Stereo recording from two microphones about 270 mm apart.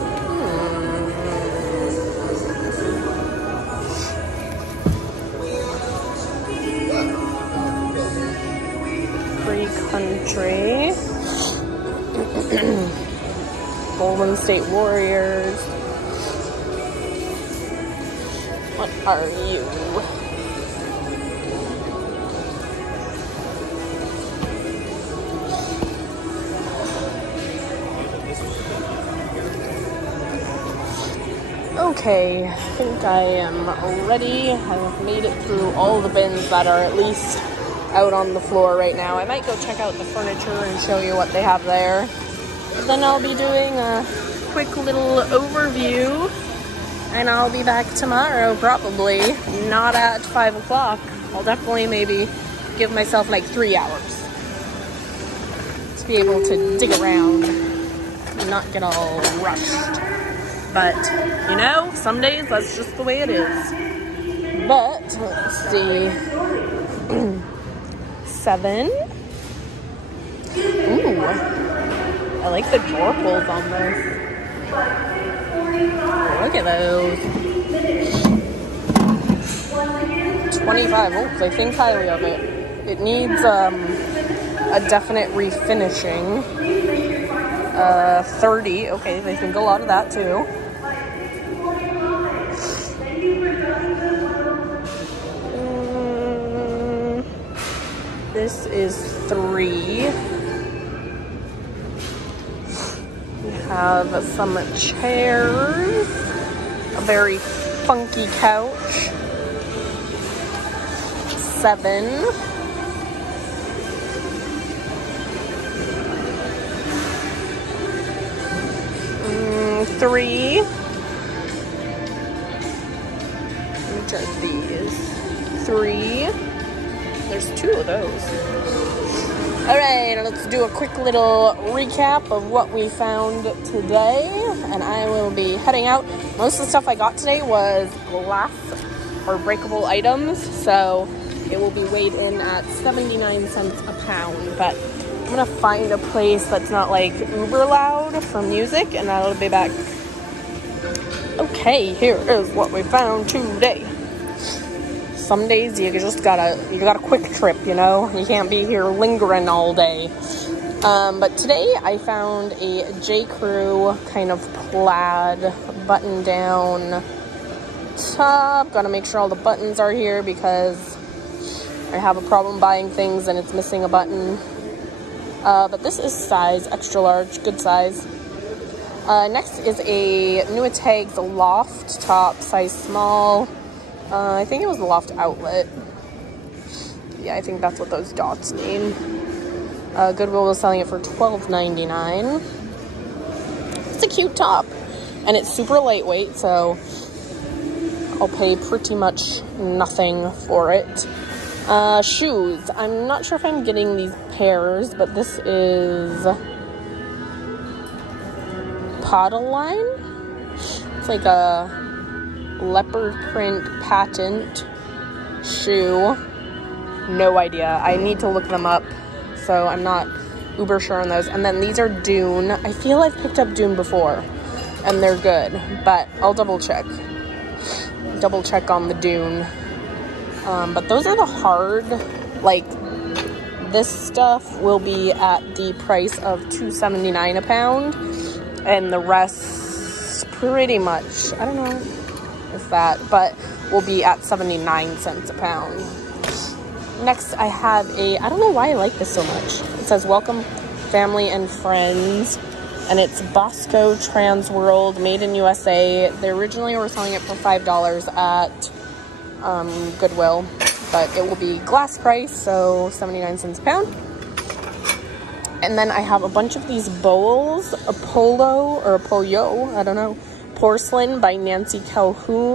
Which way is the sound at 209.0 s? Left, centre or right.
Centre.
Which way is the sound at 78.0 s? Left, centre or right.
Centre.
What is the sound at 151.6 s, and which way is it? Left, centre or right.
A woman's voice, centre.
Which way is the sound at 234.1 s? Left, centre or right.
Right.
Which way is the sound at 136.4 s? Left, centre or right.
Centre.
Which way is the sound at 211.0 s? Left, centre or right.
Centre.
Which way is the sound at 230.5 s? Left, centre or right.
Centre.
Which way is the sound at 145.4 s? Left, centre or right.
Centre.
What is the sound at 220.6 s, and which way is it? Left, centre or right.
Speech, centre.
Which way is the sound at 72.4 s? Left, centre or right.
Centre.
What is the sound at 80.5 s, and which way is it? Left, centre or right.
Speech, centre.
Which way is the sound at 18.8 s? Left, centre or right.
Centre.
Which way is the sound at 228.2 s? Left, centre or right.
Centre.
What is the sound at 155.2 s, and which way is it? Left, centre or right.
A woman's voice, centre.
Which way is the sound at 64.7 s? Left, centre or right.
Centre.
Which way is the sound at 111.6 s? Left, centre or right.
Centre.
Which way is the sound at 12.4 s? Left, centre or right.
Centre.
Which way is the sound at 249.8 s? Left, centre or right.
Centre.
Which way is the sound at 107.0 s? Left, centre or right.
Centre.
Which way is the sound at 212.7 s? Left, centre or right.
Centre.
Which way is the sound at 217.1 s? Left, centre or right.
Centre.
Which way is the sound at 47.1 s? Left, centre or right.
Centre.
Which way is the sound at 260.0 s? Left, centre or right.
Centre.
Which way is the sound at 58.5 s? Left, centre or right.
Centre.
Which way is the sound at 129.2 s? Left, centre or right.
Centre.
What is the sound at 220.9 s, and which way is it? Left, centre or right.
Speech, centre.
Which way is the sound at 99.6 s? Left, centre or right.
Right.